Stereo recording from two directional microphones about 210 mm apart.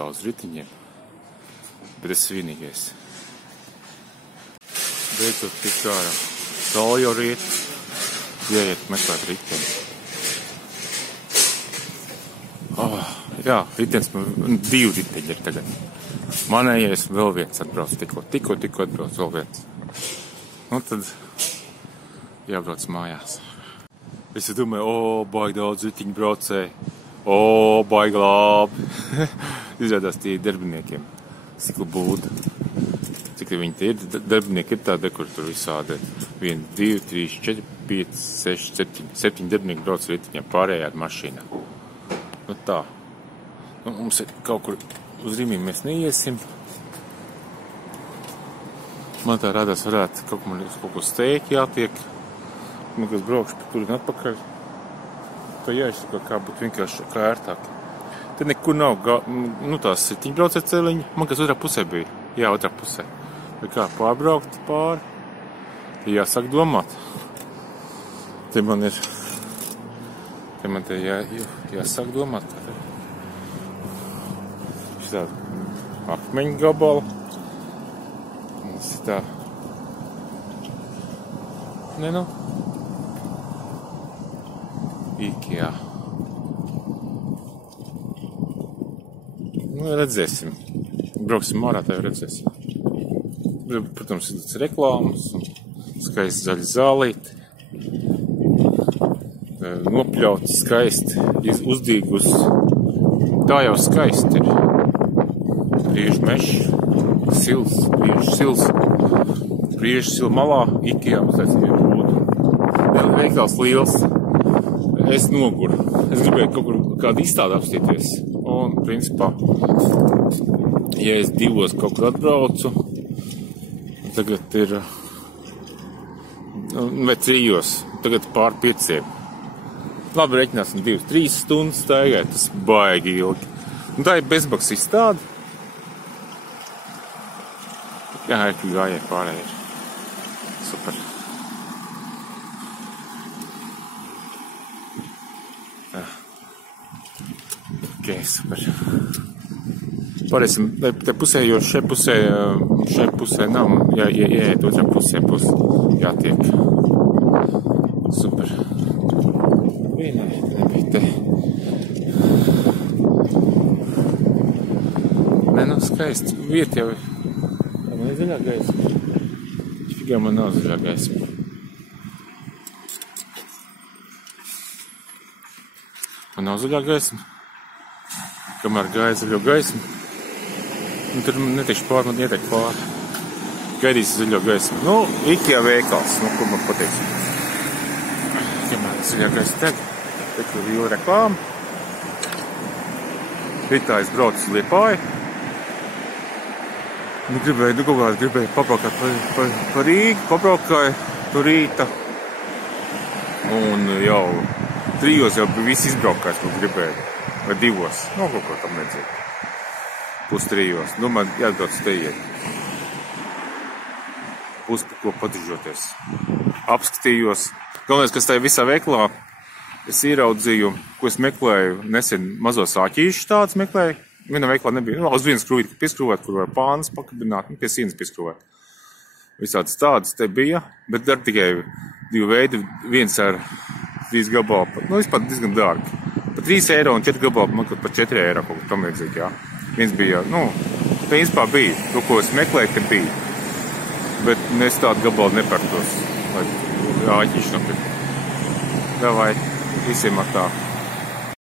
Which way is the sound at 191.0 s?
10° left (ahead or behind).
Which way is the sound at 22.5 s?
Centre (ahead or behind).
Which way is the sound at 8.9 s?
Centre (ahead or behind).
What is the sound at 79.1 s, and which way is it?
Speech, centre (ahead or behind).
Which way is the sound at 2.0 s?
Centre (ahead or behind).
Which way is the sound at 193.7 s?
10° left (ahead or behind).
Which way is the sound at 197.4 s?
15° left (ahead or behind).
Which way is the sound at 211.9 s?
50° left (ahead or behind).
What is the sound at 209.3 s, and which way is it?
Vehicle, 40° left (ahead or behind).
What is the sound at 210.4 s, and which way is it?
Speech, 10° left (ahead or behind).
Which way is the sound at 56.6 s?
Centre (ahead or behind).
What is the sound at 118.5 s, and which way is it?
Speech, 5° right (ahead or behind).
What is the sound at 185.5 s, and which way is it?
Speech, 10° left (ahead or behind).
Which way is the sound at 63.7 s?
15° right (ahead or behind).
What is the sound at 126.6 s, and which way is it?
Speech, 20° right (ahead or behind).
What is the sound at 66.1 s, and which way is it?
Speech, 5° right (ahead or behind).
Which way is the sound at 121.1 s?
30° right (ahead or behind).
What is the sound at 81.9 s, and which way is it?
Speech, centre (ahead or behind).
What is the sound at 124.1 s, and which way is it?
Speech, 20° right (ahead or behind).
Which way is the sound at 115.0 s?
25° right (ahead or behind).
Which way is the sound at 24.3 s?
Centre (ahead or behind).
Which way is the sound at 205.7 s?
10° left (ahead or behind).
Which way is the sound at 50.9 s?
Centre (ahead or behind).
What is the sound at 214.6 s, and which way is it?
Speech, 15° left (ahead or behind).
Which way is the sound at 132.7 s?
5° right (ahead or behind).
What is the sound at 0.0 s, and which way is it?
Speech, centre (ahead or behind).